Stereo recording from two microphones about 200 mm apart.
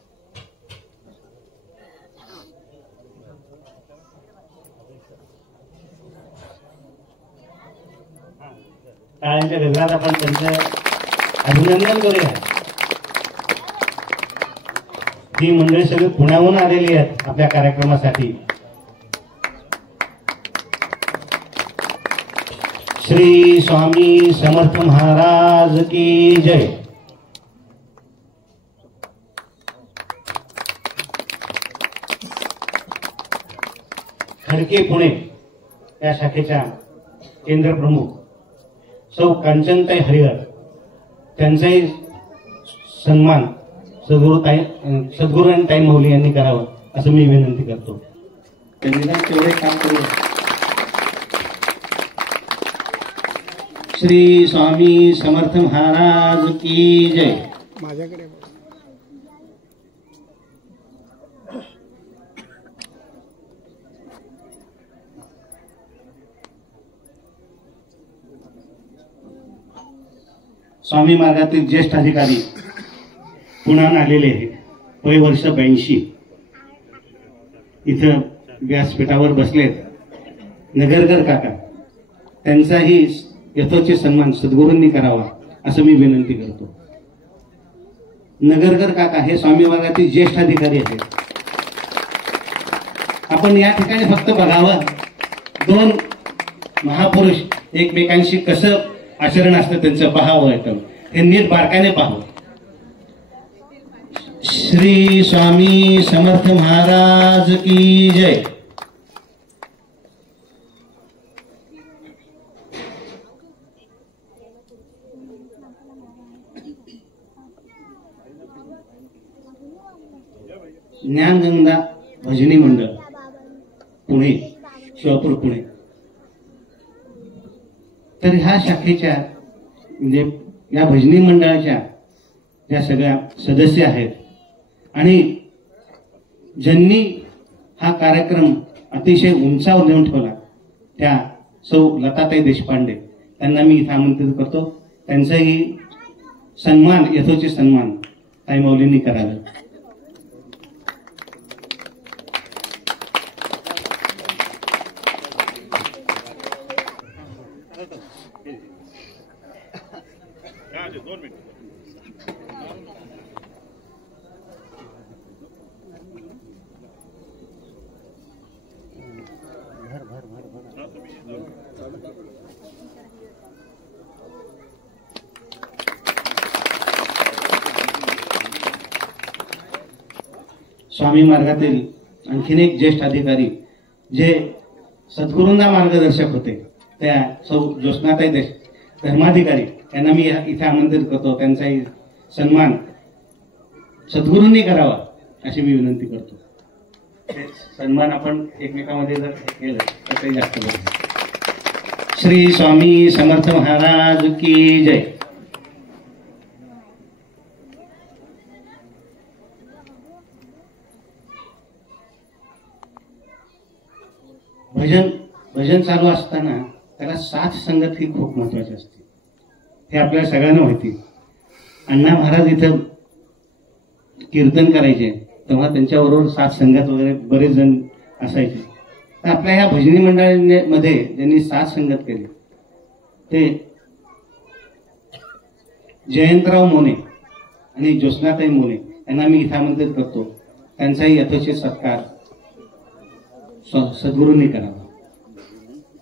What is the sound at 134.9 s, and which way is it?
A man's voice, 60° right (ahead or behind).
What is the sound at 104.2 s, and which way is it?
Mantra, 60° right (ahead or behind).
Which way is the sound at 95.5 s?
35° left (ahead or behind).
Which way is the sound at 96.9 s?
65° right (ahead or behind).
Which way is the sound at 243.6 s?
60° right (ahead or behind).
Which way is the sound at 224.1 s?
60° right (ahead or behind).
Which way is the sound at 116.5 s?
45° right (ahead or behind).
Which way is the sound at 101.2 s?
65° right (ahead or behind).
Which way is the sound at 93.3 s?
60° right (ahead or behind).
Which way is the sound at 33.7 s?
35° left (ahead or behind).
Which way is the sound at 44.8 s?
40° right (ahead or behind).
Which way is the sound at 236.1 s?
60° right (ahead or behind).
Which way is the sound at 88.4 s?
60° right (ahead or behind).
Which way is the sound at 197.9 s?
65° right (ahead or behind).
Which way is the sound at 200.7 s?
15° left (ahead or behind).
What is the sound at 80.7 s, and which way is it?
A man's voice, 60° right (ahead or behind).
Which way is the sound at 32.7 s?
50° right (ahead or behind).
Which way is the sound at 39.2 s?
40° right (ahead or behind).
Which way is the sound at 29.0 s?
60° right (ahead or behind).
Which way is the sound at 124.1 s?
60° right (ahead or behind).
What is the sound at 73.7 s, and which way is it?
A man's voice, 80° right.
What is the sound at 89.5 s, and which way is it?
Mantra, 60° right (ahead or behind).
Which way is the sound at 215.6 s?
60° right (ahead or behind).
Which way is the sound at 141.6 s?
65° right (ahead or behind).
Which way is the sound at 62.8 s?
50° right (ahead or behind).